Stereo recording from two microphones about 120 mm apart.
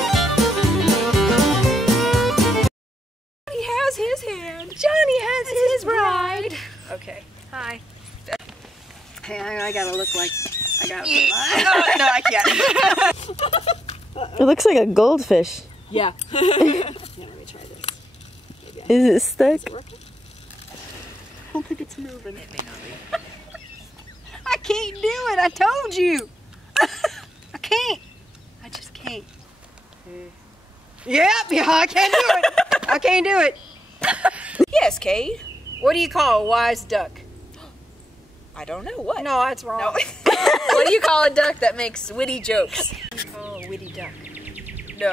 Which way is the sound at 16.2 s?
70° left (ahead or behind).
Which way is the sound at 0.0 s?
Centre (ahead or behind).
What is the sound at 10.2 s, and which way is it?
Squeal, 20° left (ahead or behind).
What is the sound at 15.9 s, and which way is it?
Speech, 45° left (ahead or behind).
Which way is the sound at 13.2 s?
60° left (ahead or behind).